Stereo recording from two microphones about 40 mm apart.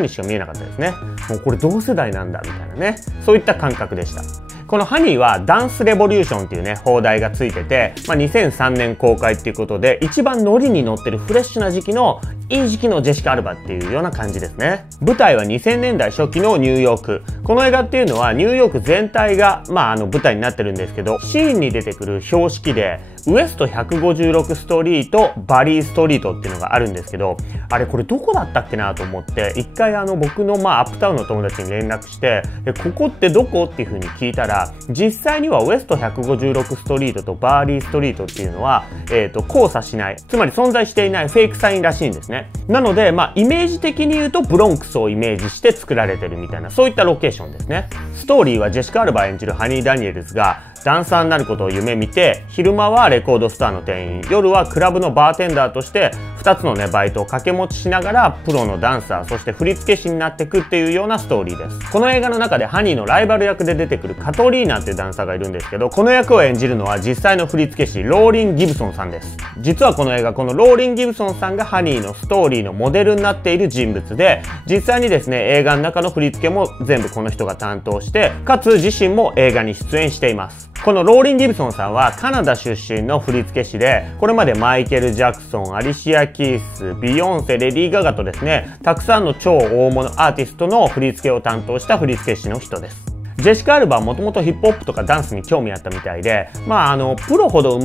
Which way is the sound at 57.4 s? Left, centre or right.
Left.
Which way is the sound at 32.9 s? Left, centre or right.
Left.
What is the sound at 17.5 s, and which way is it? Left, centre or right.
Speech, left.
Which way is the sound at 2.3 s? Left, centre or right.
Left.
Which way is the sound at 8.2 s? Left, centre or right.
Left.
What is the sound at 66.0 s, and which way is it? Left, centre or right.
Speech, left.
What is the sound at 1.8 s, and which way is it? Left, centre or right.
Speech, left.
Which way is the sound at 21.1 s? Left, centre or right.
Left.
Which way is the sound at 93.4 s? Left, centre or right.
Left.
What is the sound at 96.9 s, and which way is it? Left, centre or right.
Speech, left.